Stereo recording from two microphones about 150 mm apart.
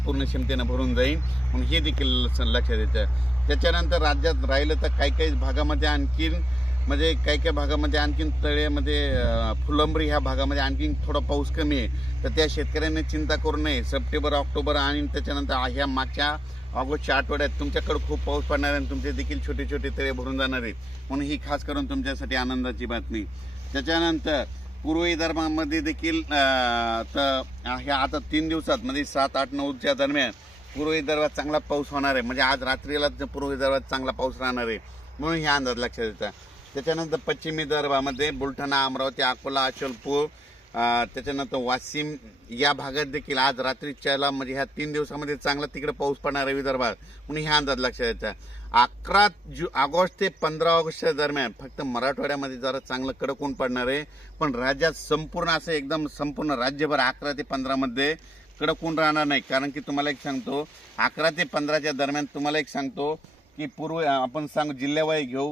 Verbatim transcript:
पूर्ण क्षमतेनं भरून जाईल म्हणून हे देखील लक्षात येतं। त्याच्यानंतर राज्यात राहिलं तर काही काही भागामध्ये आणखीन म्हणजे काही काही भागामध्ये आणखीन तळ्यामध्ये फुलंब्री ह्या भागामध्ये आणखीन थोडा पाऊस कमी आहे, तर त्या शेतकऱ्यांनी चिंता करू नये। सप्टेंबर ऑक्टोबर आणि त्याच्यानंतर ह्या मागच्या ऑगस्टच्या आठवड्यात तुमच्याकडे खूप पाऊस पडणार आणि तुमचे देखील छोटे छोटे तळे भरून जाणार आहे, म्हणून ही खास करून तुमच्यासाठी आनंदाची बातमी। त्याच्यानंतर पूर्व विदर्भामध्ये देखील तर ह्या आता तीन दिवसात म्हणजे सात आठ नऊच्या दरम्यान पूर्व विदर्भात चांगला पाऊस होणार आहे, म्हणजे आज रात्रीला पूर्व विदर्भात चांगला पाऊस राहणार आहे म्हणून हे अंदाज लक्षात येतात। त्याच्यानंतर पश्चिम विदर्भामध्ये बुलढाणा, अमरावती, अकोला, अचलपूर, त्याच्यानंतर वाशिम या भागात देखील आज रात्रीच्याला म्हणजे ह्या तीन दिवसामध्ये चांगला तिकडे पाऊस पडणार आहे विदर्भात म्हणून हे अंदाज लक्षात येतात। अकरा जु ऑगस्ट ते पंधरा ऑगस्टच्या दरम्यान फक्त मराठवाड्यामध्ये जरा चांगलं कडक ऊन पडणार आहे, पण राज्यात संपूर्ण असं एकदम संपूर्ण राज्यभर अकरा ते पंधरामध्ये कडक ऊन राहणार नाही। कारण की तुम्हाला एक सांगतो अकरा ते पंधराच्या दरम्यान तुम्हाला एक सांगतो की पूर्व आपण सांग जिल्ह्यावाई घेऊ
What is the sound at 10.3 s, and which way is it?
Speech, centre (ahead or behind).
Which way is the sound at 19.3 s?
Centre (ahead or behind).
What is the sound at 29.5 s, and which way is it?
A man's voice, 5° left (ahead or behind).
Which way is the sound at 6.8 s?
Centre (ahead or behind).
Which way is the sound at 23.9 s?
20° left (ahead or behind).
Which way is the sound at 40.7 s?
20° left (ahead or behind).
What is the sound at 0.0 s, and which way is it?
Speech, 5° left (ahead or behind).